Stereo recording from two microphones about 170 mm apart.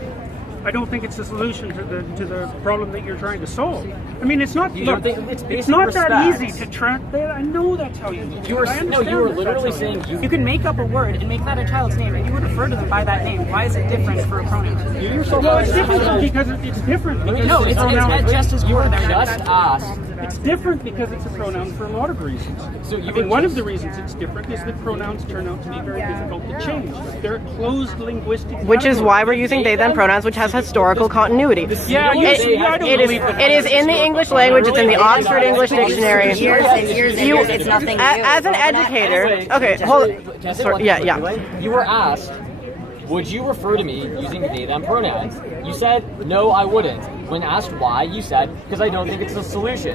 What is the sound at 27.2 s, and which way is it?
Speech, centre (ahead or behind).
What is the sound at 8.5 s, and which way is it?
Speech, 30° right (ahead or behind).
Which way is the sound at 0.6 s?
10° left (ahead or behind).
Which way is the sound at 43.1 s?
40° right (ahead or behind).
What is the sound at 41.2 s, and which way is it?
Speech, 20° right (ahead or behind).